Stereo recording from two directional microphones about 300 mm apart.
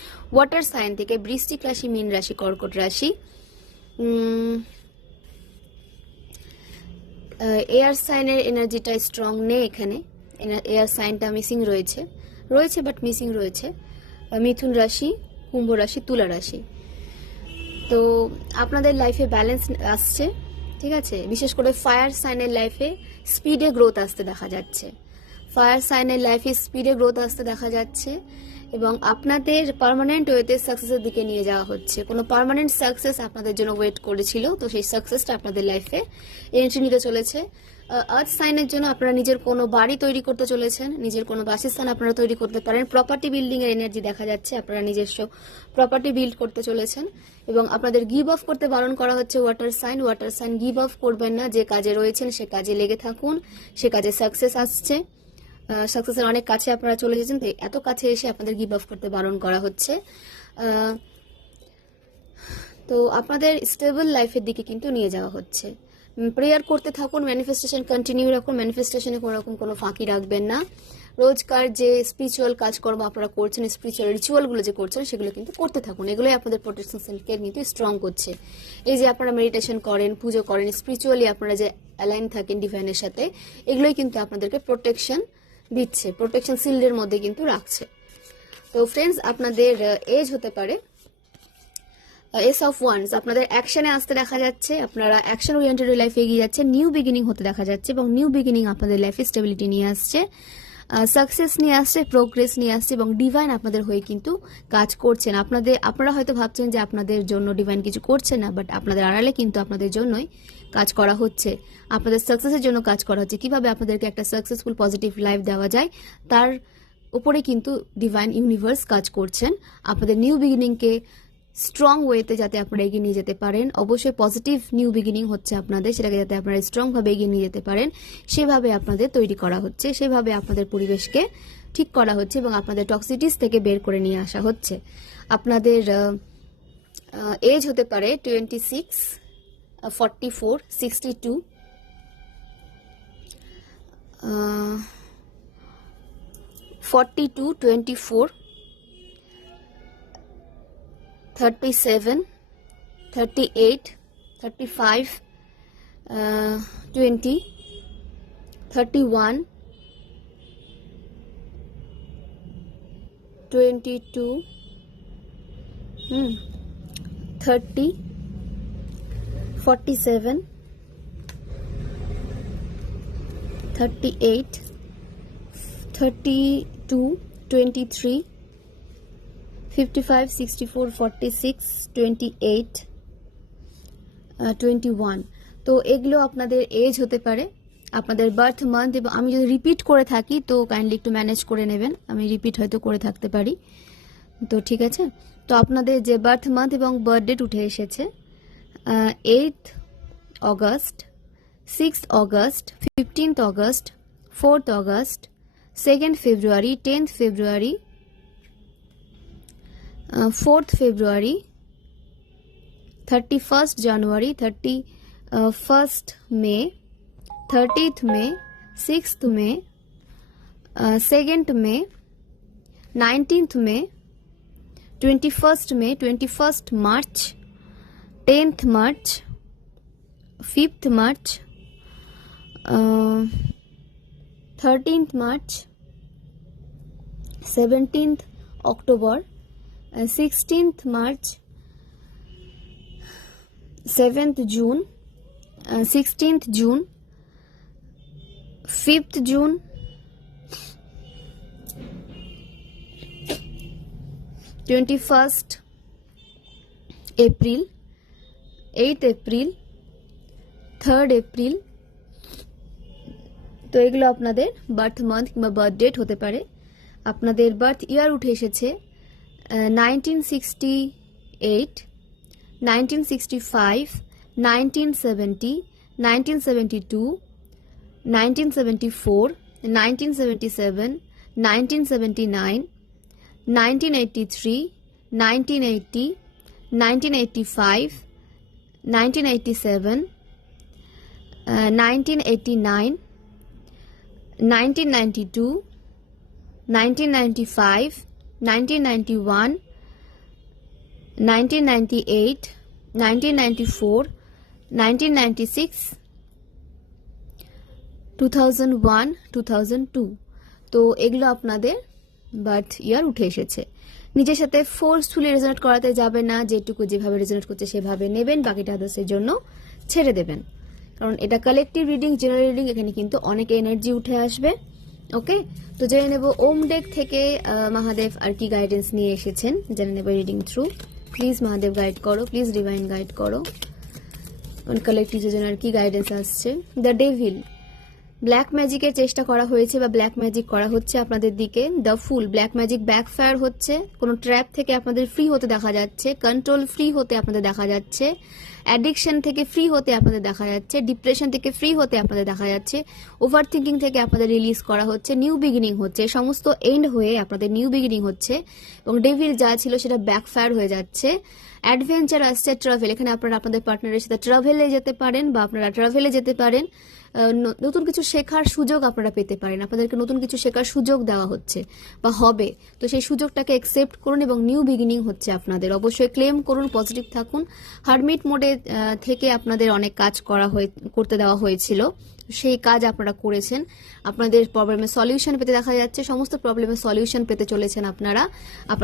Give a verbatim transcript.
Water sign থেকে বৃশ্চিক রাশি, মীন রাশি, কর্কট রাশি, এয়ার সাইনের এনার্জিটা স্ট্রং নেই এখানে, এয়ার সাইনটা মিসিং রয়েছে রয়েছে বাট মিসিং রয়েছে। মিথুন রাশি, কুম্ভ রাশি, তুলা রাশি। তো আপনাদের লাইফে ব্যালেন্স আসছে, ঠিক আছে। বিশেষ করে ফায়ার সাইনের লাইফে স্পিডে গ্রোথ আসতে দেখা যাচ্ছে, ফায়ার সাইনের লাইফে স্পিডে গ্রোথ আসতে দেখা যাচ্ছে এবং আপনাদের পার্মানেন্ট ওয়েতে সাকসেসের দিকে নিয়ে যাওয়া হচ্ছে। কোনো পার্মানেন্ট সাকসেস আপনাদের জন্য ওয়েট করেছিল, তো সেই সাকসেসটা আপনাদের লাইফে এন্ট্রি নিতে চলেছে। আর্থ সাইনের জন্য আপনারা নিজের কোনো বাড়ি তৈরি করতে চলেছেন, নিজের কোনো বাসস্থান আপনারা তৈরি করতে পারেন। প্রপার্টি বিল্ডিং এর এনার্জি দেখা যাচ্ছে, আপনারা নিজস্ব প্রপার্টি বিল্ড করতে চলেছেন এবং আপনাদের গিভ অফ করতে বারণ করা হচ্ছে। Water sign, water sign give of করবেন না, যে কাজে রয়েছেন সে কাজে লেগে থাকুন, সে কাজে সাকসেস আসছে, সাকসেসের অনেক কাছে আপনারা চলে এসেছেন, তো এত কাছে এসে আপনাদের গিভ অফ করতে বারণ করা হচ্ছে। তো আপনাদের স্টেবল লাইফের দিকে কিন্তু নিয়ে যাওয়া হচ্ছে। প্রেয়ার করতে থাকুন, ম্যানিফেস্টেশন কন্টিনিউ রাখুন, ম্যানিফেস্টেশনে কোনো রকম কোনো ফাঁকি রাখবেন না। রোজকার যে স্পিরিচুয়াল কাজকর্ম আপনারা করছেন, স্পিরিচুয়াল রিচুয়ালগুলো যে করছেন সেগুলো কিন্তু করতে থাকুন, এগুলোই আপনাদের প্রোটেকশন সেলকে কিন্তু স্ট্রং করছে। এই যে আপনারা মেডিটেশন করেন, পুজো করেন, স্পিরিচুয়ালি আপনারা যে অ্যালাইন থাকেন ডিভাইনের সাথে, এগুলোই কিন্তু আপনাদেরকে প্রোটেকশন দিচ্ছে, প্রোটেকশন শিল্ডের মধ্যে কিন্তু রাখছে। তো ফ্রেন্ডস, আপনাদের এজ হতে পারে এস অফ ওয়ান্স, আপনাদের অ্যাকশনে আসতে দেখা যাচ্ছে, আপনারা অ্যাকশন ওরিয়েন্টেড লাইফে এগিয়ে যাচ্ছে, নিউ বিগিনিং হতে দেখা যাচ্ছে এবং নিউ বিগিনিং আপনাদের লাইফে স্টেবিলিটি নিয়ে আসছে, সাকসেস নিয়ে আসছে, প্রোগ্রেস নিয়ে আসছে এবং ডিভাইন আপনাদের হয়ে কিন্তু কাজ করছেন। আপনাদের আপনারা হয়তো ভাবছেন যে আপনাদের জন্য ডিভাইন কিছু করছে না, বাট আপনাদের আড়ালে কিন্তু আপনাদের জন্যই কাজ করা হচ্ছে, আপনাদের সাকসেসের জন্য কাজ করা হচ্ছে। কিভাবে আপনাদেরকে একটা সাকসেসফুল পজিটিভ লাইফ দেওয়া যায় তার উপরে কিন্তু ডিভাইন ইউনিভার্স কাজ করছেন। আপনাদের নিউ বিগিনিংকে স্ট্রং ওয়েতে যাতে আপনারা এগিয়ে নিয়ে যেতে পারেন, অবশ্যই পজিটিভ নিউ বিগিনিং হচ্ছে আপনাদের, সেটাকে যাতে আপনারা স্ট্রং ভাবে এগিয়ে নিয়ে যেতে পারেন সেভাবে আপনাদের তৈরি করা হচ্ছে, সেভাবে আপনাদের পরিবেশকে ঠিক করা হচ্ছে এবং আপনাদের টক্সিটিস থেকে বের করে নিয়ে আসা হচ্ছে। আপনাদের এজ হতে পারে twenty six, forty four, sixty two, forty two, twenty four, thirty seven, thirty eight, thirty five, twenty, thirty one, twenty two, হুম thirty, forty seven, thirty eight, thirty two, twenty three, fifty-five, sixty-four, forty-six, twenty-eight, uh, twenty-one। তো এগুলো আপনাদের age হতে পারে, আপনাদের birth month, এবং আমি যদি repeat করে থাকি তো কাইন্ডলি একটু ম্যানেজ করে নেবেন, আমি রিপিট হয়তো করে থাকতে পারি, তো ঠিক আছে। তো আপনাদের যে বার্থ মান্থ এবং বার্থ ডেট উঠে এসেছে eight August, sixth August, fifteenth August, fourth August, second February, tenth ফেব্রুয়ারি, फोर्थ फेब्रुआरी, थर्टी फर्स्ट जनवरी, थर्टी फर्स्ट मे, थर्टीथ मे, सिक्स्थ मे, सेकेंड मे, नाइनटीन्थ मे, ट्वेंटी फर्स्ट मे, twenty first March, tenth March, fifth March, thirteenth मार्च, सेवेंटीन्थ October, sixteenth मार्च, seventh जून, sixteenth जून, fifth June, twenty first April, eight April, third April. तो एगुलो आपनादेर birth month किंबा birth date होते पारे। आपनादेर birth year उठे एसेछे nineteen sixty eight, nineteen sixty five, nineteen seventy, nineteen seventy two, nineteen seventy four, nineteen seventy seven, nineteen seventy nine, nineteen eighty three, nineteen eighty, nineteen eighty five, nineteen eighty seven, nineteen eighty nine, nineteen ninety two, nineteen ninety five, nineteen ninety one, nineteen ninety eight, nineteen ninety four, nineteen ninety six, two thousand one, two thousand to. तो एगुलो आपनादेर birth year उठे एसेछे। निजेर साथे forcefully resonate कराते जाबेन ना, जेटुकु जेभाবে resonate करছে সেভাবে নেবেন, বাকিটা আদার্সের জন্য ছেড়ে দেবেন, কারণ এটা কালেকটিভ রিডিং, জেনারেল রিডিং, এখানে কিন্তু অনেক এনার্জি উঠে আসবে। ওকে, তো জেনে নেব ওম ডেক থেকে মহাদেব আর কি গাইডেন্স নিয়ে এসেছেন, জেনে নেব reading through. Please Mahadev guide করো, প্লিজ ডিভাইন গাইড করো, কালেকটিভ জেনারেল কি গাইডেন্স আসছে। দ্য ডেভিল, ব্ল্যাক ম্যাজিকের চেষ্টা করা হয়েছে বা ব্ল্যাক ম্যাজিক করা হচ্ছে আপনাদের দিকে। The full, black magic backfire হচ্ছে, কোনো ট্র্যাপ থেকে আপনাদের ফ্রি হতে দেখা যাচ্ছে, কন্ট্রোল ফ্রি হতে আপনাদের দেখা যাচ্ছে, অ্যাডিকশন থেকে ফ্রি হতে আপনাদের দেখা যাচ্ছে, ডিপ্রেশন থেকে ফ্রি হতে আপনাদের দেখা যাচ্ছে, ওভার থিঙ্কিং থেকে আপনাদের রিলিজ করা হচ্ছে, নিউ বিগিনিং হচ্ছে, সমস্ত এন্ড হয়ে আপনাদের নিউ বিগিনিং হচ্ছে এবং ডেভিল যা ছিল সেটা ব্যাকফায়ার হয়ে যাচ্ছে। অ্যাডভেঞ্চার আসছে, ট্রাভেল, এখানে আপনারা আপনাদের পার্টনারের সাথে ট্রাভেলে যেতে পারেন বা আপনারা ট্রাভেলে যেতে পারেন, নতুন কিছু শেখার সুযোগ আপনারা পেতে পারেন, আপনাদেরকে নতুন কিছু শেখার সুযোগ দেওয়া হচ্ছে বা হবে, তো সেই সুযোগটাকে অ্যাকসেপ্ট করুন এবং নিউ বিগিনিং হচ্ছে আপনাদের। অবশ্যই ক্লেম করুন, পজিটিভ থাকুন। হারমিট মোডে থেকে আপনাদের অনেক কাজ করা করতে দেওয়া হয়েছিল, সেই কাজ আপনারা করেছেন, আপনাদের প্রবলেমের সলিউশন পেতে দেখা যাচ্ছে, সমস্ত প্রবলেমের সলিউশন পেতে চলেছেন আপনারা।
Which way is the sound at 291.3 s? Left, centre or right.
Left.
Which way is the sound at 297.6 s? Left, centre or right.
Left.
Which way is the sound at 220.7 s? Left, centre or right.
Left.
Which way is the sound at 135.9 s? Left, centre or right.
Left.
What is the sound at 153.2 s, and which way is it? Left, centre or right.
A woman's voice, left.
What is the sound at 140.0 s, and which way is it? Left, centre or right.
A woman's voice, left.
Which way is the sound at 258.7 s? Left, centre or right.
Left.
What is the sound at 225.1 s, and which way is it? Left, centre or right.
A woman's voice, left.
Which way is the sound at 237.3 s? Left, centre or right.
Left.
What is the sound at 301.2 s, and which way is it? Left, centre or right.
Speech, left.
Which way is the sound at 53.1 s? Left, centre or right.
Left.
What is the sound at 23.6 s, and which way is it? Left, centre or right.
Speech, left.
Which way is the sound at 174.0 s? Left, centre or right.
Left.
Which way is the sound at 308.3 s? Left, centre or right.
Left.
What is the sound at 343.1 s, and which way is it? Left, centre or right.
A woman's voice, left.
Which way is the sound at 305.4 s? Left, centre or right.
Left.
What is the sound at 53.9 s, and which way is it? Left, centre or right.
A woman's voice, left.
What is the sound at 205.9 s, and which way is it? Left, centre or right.
A woman's voice, left.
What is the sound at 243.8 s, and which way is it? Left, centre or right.
A woman's voice, left.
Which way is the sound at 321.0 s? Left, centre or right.
Left.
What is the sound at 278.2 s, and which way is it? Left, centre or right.
A woman's voice, left.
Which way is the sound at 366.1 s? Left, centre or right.
Left.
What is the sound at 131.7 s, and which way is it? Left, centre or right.
A woman's voice, left.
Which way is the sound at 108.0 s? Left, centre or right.
Left.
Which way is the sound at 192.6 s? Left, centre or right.
Left.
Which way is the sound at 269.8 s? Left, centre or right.
Left.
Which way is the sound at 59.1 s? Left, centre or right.
Left.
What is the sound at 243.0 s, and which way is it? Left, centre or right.
Snort, left.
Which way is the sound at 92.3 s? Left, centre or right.
Left.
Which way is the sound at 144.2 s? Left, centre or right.
Left.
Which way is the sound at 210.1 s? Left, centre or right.
Left.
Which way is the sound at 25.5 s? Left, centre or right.
Left.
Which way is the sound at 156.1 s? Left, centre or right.
Left.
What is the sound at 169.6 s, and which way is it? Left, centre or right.
A woman's voice, left.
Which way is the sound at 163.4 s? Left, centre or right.
Left.